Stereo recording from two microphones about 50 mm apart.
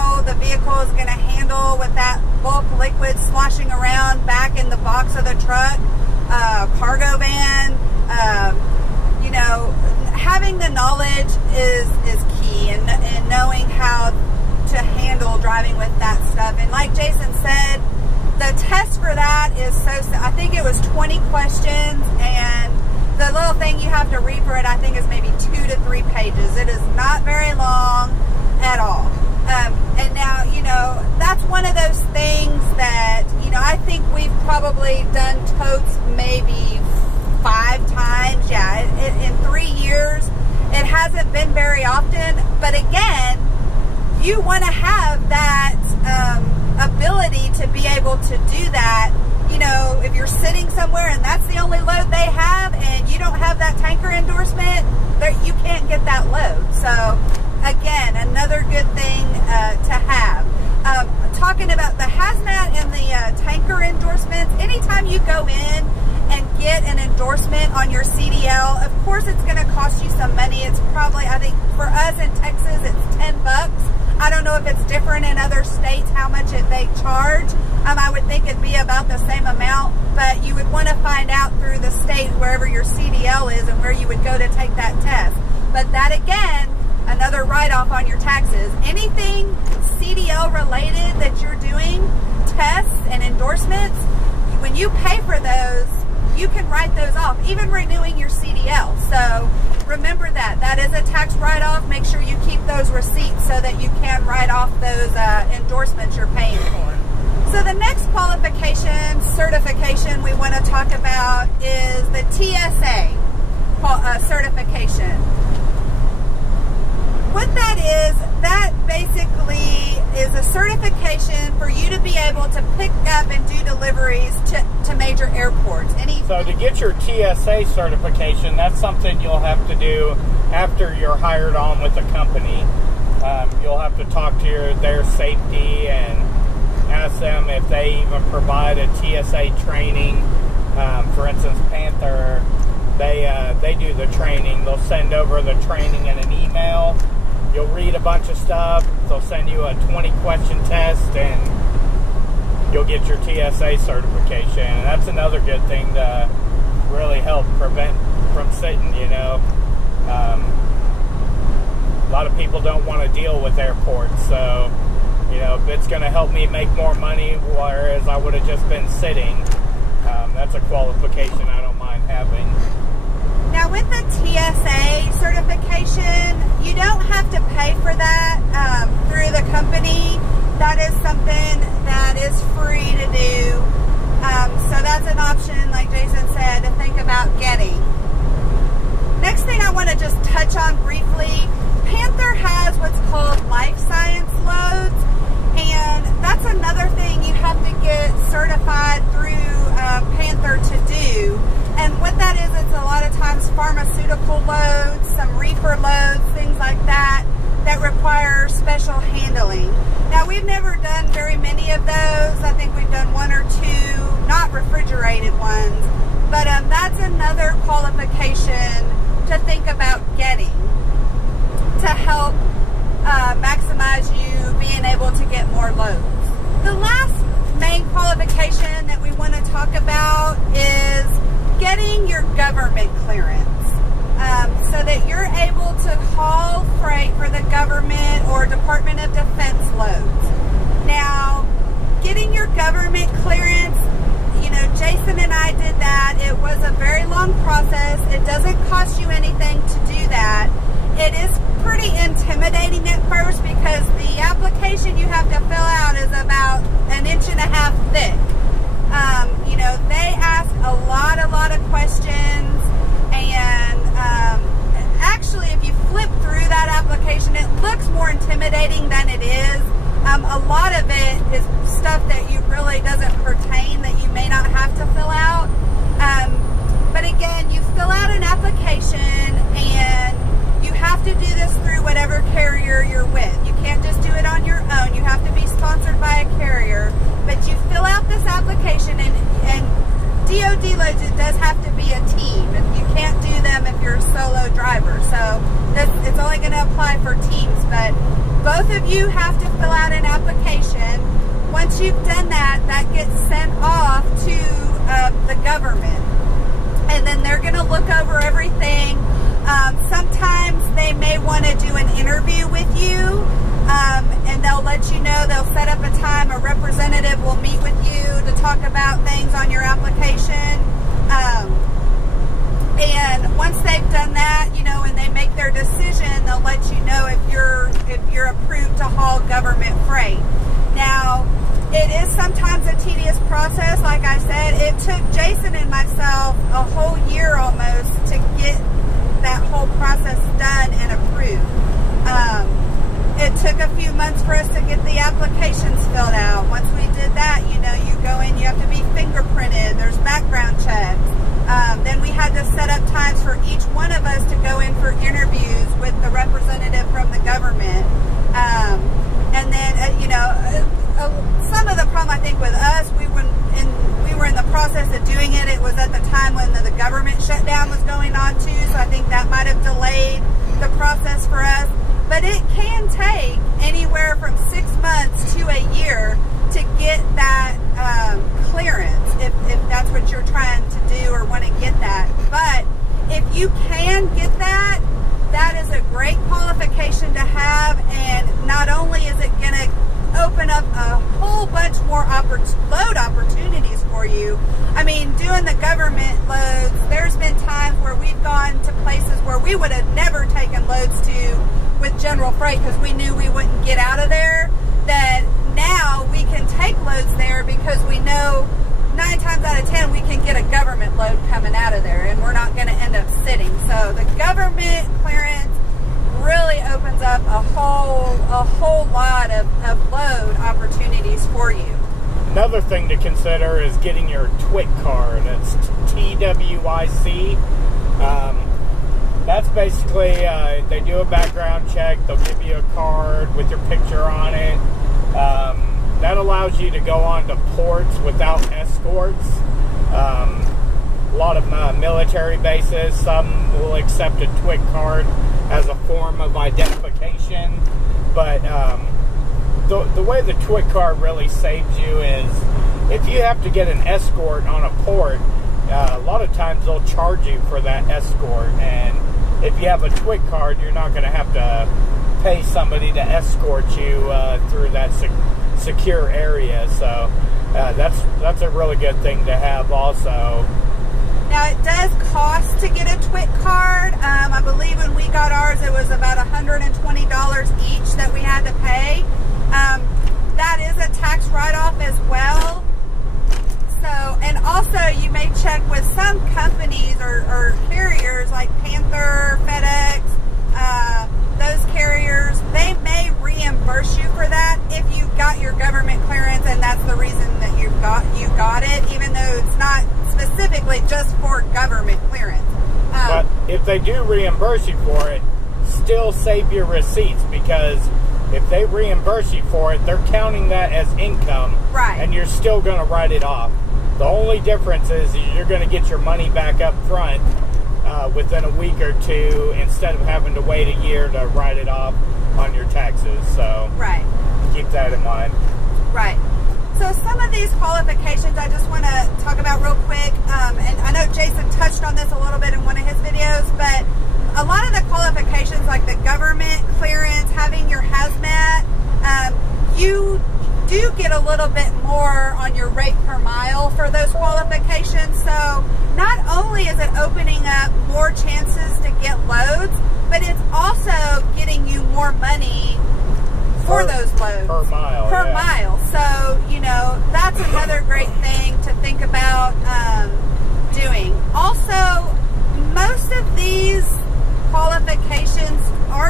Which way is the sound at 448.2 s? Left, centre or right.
Right.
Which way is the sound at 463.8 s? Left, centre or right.
Right.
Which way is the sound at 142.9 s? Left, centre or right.
Right.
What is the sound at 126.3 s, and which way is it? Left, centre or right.
Speech, right.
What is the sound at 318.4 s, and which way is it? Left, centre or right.
Speech, left.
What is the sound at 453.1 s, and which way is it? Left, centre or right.
Speech, right.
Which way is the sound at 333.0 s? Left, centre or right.
Left.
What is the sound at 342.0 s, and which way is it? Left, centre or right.
Speech, left.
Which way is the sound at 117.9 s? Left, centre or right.
Left.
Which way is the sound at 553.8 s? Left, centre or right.
Left.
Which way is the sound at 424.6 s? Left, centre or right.
Right.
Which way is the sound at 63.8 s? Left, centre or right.
Left.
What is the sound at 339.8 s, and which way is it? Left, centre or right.
Speech, left.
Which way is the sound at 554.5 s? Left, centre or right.
Right.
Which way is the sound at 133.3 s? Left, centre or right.
Right.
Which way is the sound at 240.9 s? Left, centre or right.
Left.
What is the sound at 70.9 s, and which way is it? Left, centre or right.
Vehicle, left.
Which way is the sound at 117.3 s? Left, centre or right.
Left.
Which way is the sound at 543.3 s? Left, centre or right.
Left.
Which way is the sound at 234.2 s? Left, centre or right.
Left.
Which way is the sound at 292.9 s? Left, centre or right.
Left.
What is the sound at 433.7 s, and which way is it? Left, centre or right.
Speech, right.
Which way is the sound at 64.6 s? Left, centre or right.
Left.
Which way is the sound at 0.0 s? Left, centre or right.
Left.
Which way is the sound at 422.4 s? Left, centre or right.
Right.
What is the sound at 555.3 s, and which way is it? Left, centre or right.
Speech, left.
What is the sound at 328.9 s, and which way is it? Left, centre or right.
Speech, left.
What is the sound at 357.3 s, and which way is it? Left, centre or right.
Vehicle, left.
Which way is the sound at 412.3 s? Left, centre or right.
Left.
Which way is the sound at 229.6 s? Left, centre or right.
Left.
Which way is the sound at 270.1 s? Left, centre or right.
Left.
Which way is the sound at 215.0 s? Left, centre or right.
Left.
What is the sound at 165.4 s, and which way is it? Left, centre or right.
Speech, right.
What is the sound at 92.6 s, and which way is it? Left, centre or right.
A woman's voice, left.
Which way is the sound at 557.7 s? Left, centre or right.
Left.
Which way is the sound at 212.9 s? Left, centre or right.
Left.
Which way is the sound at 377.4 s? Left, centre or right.
Left.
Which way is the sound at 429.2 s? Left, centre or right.
Right.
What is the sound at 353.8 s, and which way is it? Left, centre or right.
Vehicle, left.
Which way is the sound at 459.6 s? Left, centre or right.
Right.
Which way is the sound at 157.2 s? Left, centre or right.
Centre.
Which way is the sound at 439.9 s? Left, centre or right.
Right.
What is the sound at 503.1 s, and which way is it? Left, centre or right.
Speech, right.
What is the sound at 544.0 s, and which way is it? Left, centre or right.
Speech, left.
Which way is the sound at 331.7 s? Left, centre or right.
Left.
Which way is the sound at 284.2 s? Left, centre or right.
Left.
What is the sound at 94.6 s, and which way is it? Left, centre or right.
A woman's voice, left.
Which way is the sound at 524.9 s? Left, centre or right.
Centre.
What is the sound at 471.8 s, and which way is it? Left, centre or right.
Vehicle, left.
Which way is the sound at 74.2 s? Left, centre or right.
Left.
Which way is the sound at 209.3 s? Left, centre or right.
Left.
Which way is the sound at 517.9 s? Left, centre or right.
Right.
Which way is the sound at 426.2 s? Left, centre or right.
Right.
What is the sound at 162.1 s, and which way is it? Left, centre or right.
Speech, right.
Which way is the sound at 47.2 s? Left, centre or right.
Left.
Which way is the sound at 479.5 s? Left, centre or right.
Left.